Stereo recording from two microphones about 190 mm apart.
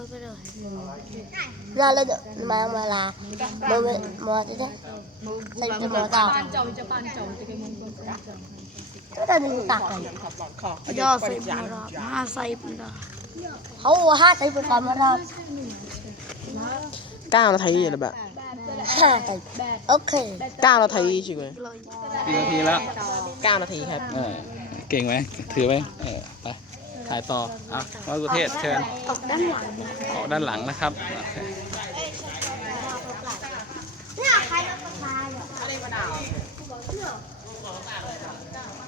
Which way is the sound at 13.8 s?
25° right (ahead or behind).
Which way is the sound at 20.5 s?
25° left (ahead or behind).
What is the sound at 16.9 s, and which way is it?
Speech, 25° left (ahead or behind).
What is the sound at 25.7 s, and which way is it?
Speech, 30° left (ahead or behind).